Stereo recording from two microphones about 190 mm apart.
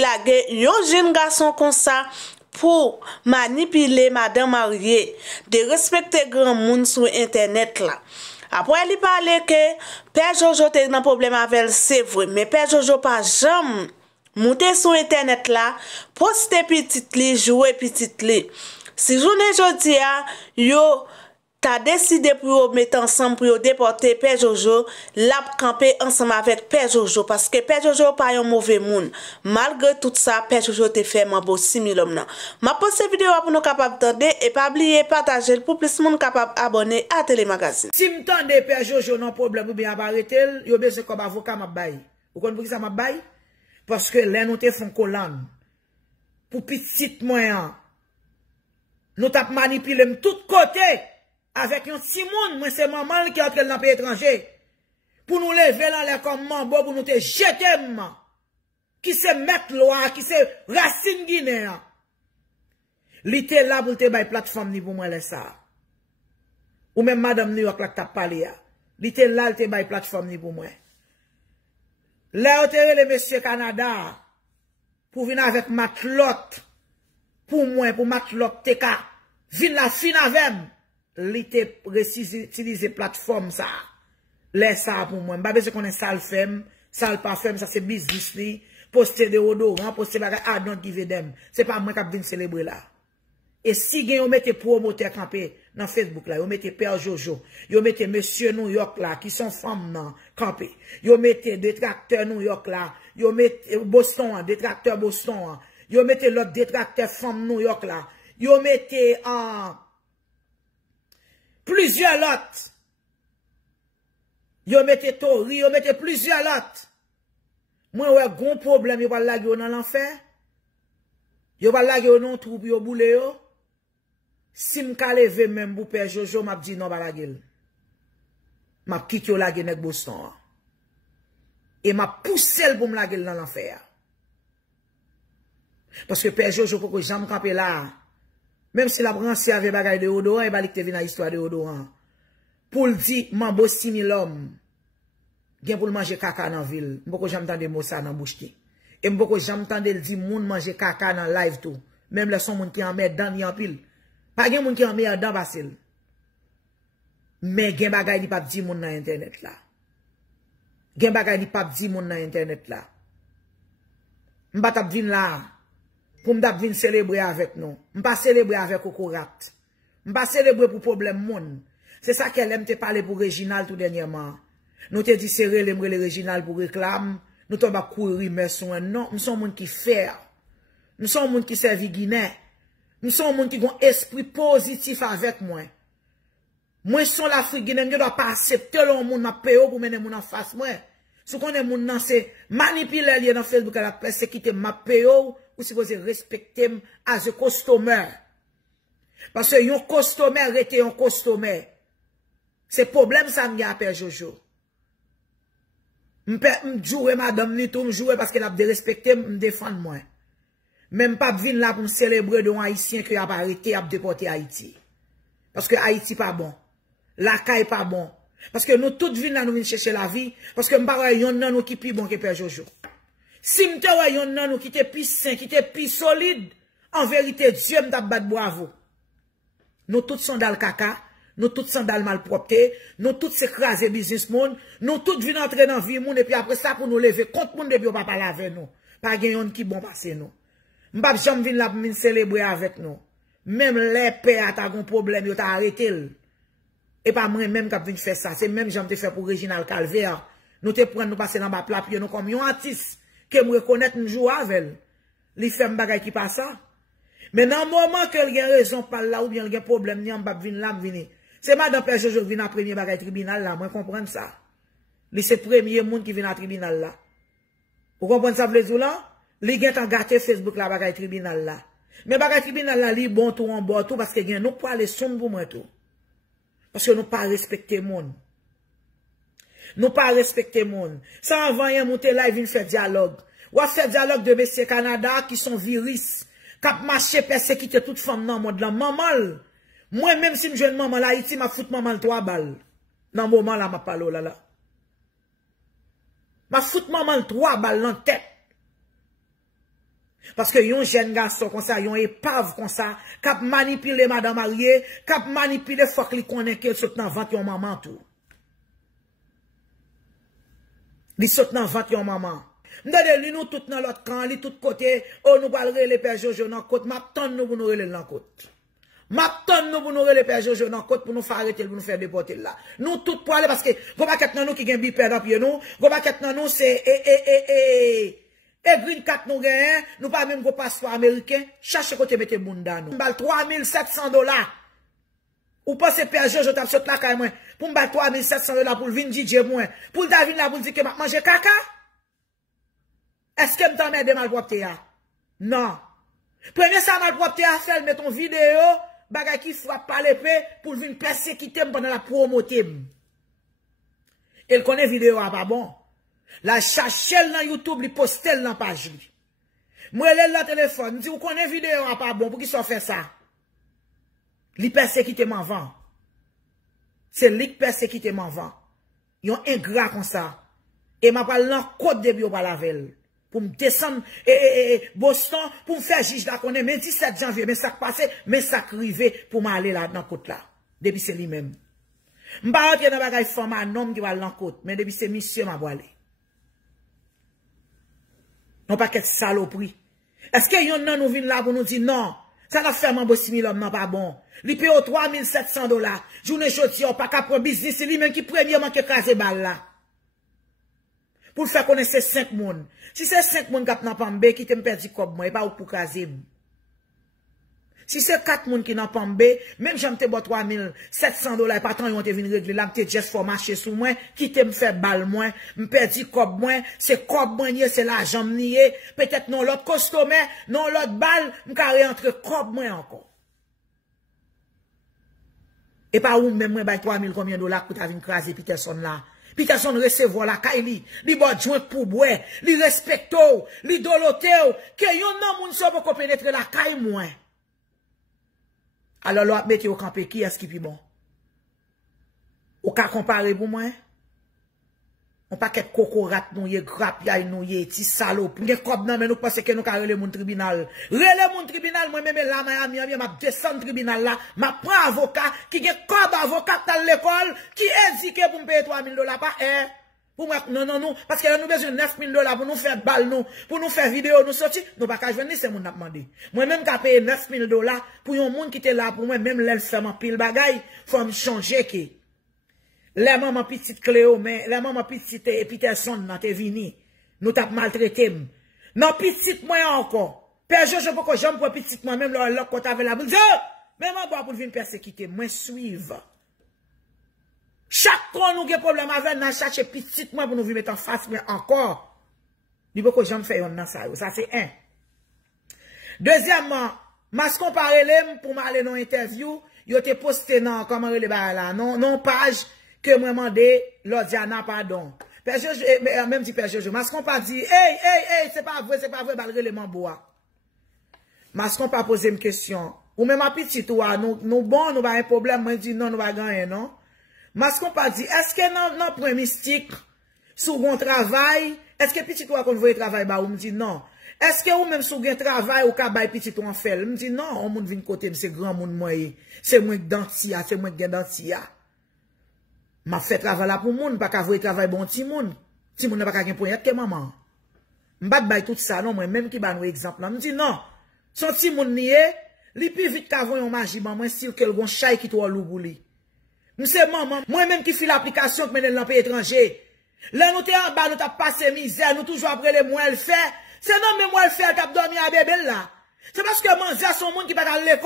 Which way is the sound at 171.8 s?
15° right (ahead or behind).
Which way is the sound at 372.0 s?
15° right (ahead or behind).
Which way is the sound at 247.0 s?
15° right (ahead or behind).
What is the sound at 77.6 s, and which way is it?
A man's voice, 15° right (ahead or behind).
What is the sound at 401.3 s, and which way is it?
Speech, 15° right (ahead or behind).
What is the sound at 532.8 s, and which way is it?
Speech, 20° right (ahead or behind).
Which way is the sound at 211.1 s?
15° right (ahead or behind).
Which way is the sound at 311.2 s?
15° right (ahead or behind).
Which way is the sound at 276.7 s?
15° right (ahead or behind).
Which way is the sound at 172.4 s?
15° right (ahead or behind).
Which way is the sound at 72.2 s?
10° right (ahead or behind).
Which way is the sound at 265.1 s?
15° right (ahead or behind).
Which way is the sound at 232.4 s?
15° right (ahead or behind).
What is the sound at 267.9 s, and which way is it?
A man's voice, 15° right (ahead or behind).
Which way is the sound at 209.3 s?
20° right (ahead or behind).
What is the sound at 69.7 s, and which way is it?
A man's voice, 15° right (ahead or behind).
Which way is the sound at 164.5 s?
20° right (ahead or behind).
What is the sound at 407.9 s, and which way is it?
Speech, 15° right (ahead or behind).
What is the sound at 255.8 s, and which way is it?
A man's voice, 15° right (ahead or behind).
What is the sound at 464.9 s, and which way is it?
Speech, 15° right (ahead or behind).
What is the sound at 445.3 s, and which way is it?
A man's voice, 15° right (ahead or behind).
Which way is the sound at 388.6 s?
15° right (ahead or behind).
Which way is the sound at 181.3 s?
20° right (ahead or behind).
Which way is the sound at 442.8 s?
15° right (ahead or behind).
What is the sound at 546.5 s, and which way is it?
A woman's voice, 20° right (ahead or behind).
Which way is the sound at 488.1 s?
15° right (ahead or behind).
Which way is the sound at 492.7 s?
15° right (ahead or behind).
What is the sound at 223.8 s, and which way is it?
Speech, 15° right (ahead or behind).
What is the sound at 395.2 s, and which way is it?
Speech, 15° right (ahead or behind).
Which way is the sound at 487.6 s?
15° right (ahead or behind).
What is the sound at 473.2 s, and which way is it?
Speech, 15° right (ahead or behind).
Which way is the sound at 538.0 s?
15° right (ahead or behind).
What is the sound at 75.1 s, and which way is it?
A man's voice, 15° right (ahead or behind).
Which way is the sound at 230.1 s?
20° right (ahead or behind).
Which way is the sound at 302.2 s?
15° right (ahead or behind).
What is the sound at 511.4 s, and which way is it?
A man's voice, 15° right (ahead or behind).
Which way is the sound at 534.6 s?
20° right (ahead or behind).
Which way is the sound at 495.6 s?
15° right (ahead or behind).